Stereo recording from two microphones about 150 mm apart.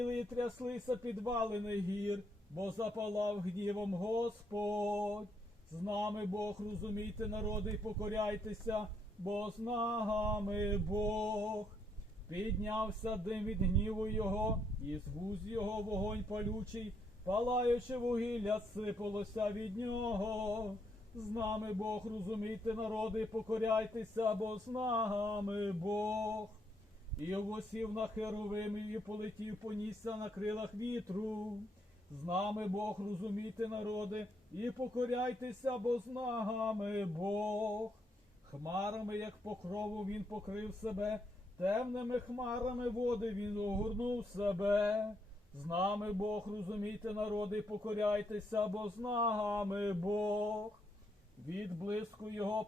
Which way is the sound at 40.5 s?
15° right (ahead or behind).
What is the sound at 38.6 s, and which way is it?
Speech, 20° right (ahead or behind).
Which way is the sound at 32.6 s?
20° right (ahead or behind).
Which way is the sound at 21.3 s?
20° right (ahead or behind).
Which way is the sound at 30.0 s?
20° right (ahead or behind).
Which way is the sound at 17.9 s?
20° right (ahead or behind).